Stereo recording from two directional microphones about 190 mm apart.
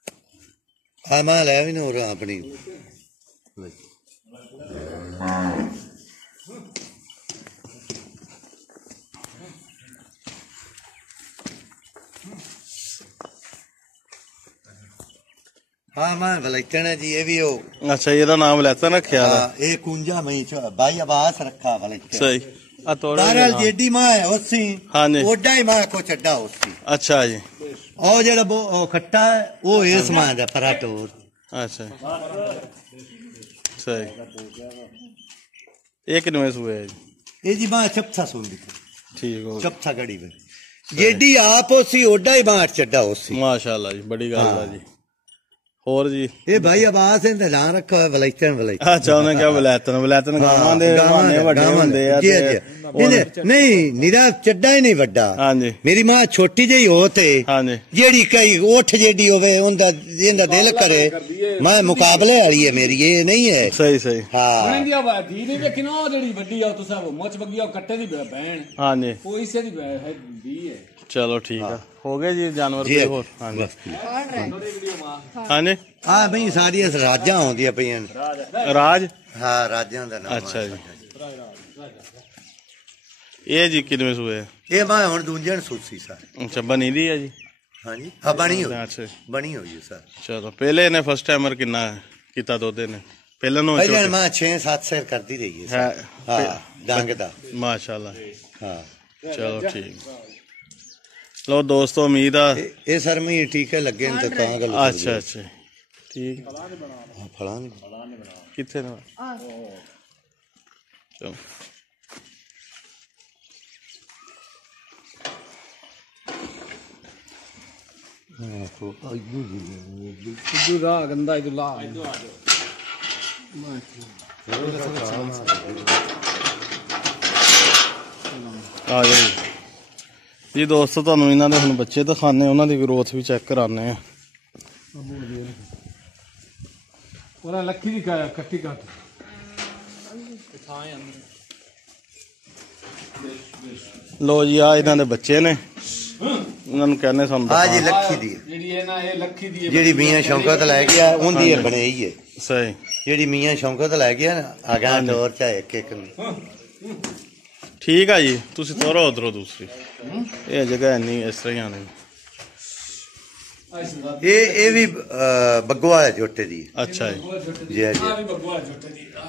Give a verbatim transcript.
आ मां ले भी नूर अपनी हाँ मैं वलैतन है जी ये भी हो अच्छा ये नाम वलैतन रखा ये कुंजा मई भाई आवास रखा वलैतन सही बहरहाल जेडी मां है उसी हाँ जी ओडा ही मां को चड्डा उसी अच्छा जी और जेड़ा वो खट्टा है वो इस मां दा पराठो अच्छा सही एक नवेस हुए है ये जी मां चपथा सुन ठीक हो चपथा गड़ी में जेडी आप उसी ओडा ही मां चड्डा उसी माशाल्लाह जी बड़ी गल है जी और जी ये भाई आवाज है नाम रखा है वलैतन वलैतन अच्छा उन्हें क्या वलैतन वलैतन गावां दे माने वड्डे हुंदे आ ते नहीं निरा चड्डा ही नहीं वड्डा हां जी मेरी मां छोटी जही हो ते हां जी जेड़ी कई ओठ जेडी होवे उंदा जिंदा दिल करे मैं मुकाबले वाली है मेरी ये नहीं है सही सही हां उनदी आवाज दी नहीं देखी ना जेड़ी वड्डी आ तुसा मुछ बगिया कट्टे दी बहन हां जी वो इसे दी है दी है चलो ठीक है हो गए जी जानवर पे और हां जी हां जी हां भाई सारी राजा होंदी है पईन राज हां राजा दा नाम अच्छा जी ये जी किनवे सुए ये मैं हुन दूंजन सूसी सर अच्छा बनी दी है जी हां जी हां बनी हो अच्छा बनी हुई है सर चलो पहले ने फर्स्ट टाइमर कितना कीता दोते ने पहले नो पहले मैं छह सात शेर करती रही है हां डांग दा माशाल्लाह हां चलो ठीक लो दोस्तों उम्मीद है ये सर में टीके लगे तो कहां गल अच्छा अच्छा ठीक फला नहीं किथे ना चलो हां तो आइदू जी इधर रा गंदा इधर ला इधर आ जाओ आ जाओ जी दोस्तों तुहानू इन्हां दे हुण बच्चे दिखाने उन्हां दी ग्रोथ भी चेक कराने आ ओरा लक्की दी कट्टी काट लो जी आ इन्हां दे बच्चे ने इन्हां नू कहने सानू हां जी लक्की दी जेडी है ना ये लक्की दी जेडी मियां शौकत लै गया उंदी है बनेई है सही जेडी मियां शौकत लै गया ना आगा दौर चा एक एक ठीक है जी तुसी तोरो उधरों दूसरी ये जगह नहीं इस तरह आने ये ये भी बग्गवा है जोटे दी अच्छा जी जी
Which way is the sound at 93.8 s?
30° right (ahead or behind).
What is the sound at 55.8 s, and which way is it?
A man's voice, 55° right (ahead or behind).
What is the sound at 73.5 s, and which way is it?
Speech, 55° right (ahead or behind).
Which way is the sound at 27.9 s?
60° right (ahead or behind).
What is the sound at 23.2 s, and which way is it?
A man's voice, 55° right (ahead or behind).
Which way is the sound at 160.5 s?
Centre (ahead or behind).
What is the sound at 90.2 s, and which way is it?
A man's voice, 5° right (ahead or behind).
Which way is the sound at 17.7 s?
5° right (ahead or behind).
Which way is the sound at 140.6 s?
55° right (ahead or behind).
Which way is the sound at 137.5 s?
20° left (ahead or behind).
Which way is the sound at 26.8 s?
Centre (ahead or behind).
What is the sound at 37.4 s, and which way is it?
Speech, 50° right (ahead or behind).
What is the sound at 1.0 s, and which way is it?
A man's voice, 60° right (ahead or behind).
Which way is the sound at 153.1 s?
35° right (ahead or behind).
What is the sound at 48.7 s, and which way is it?
Speech, 5° right (ahead or behind).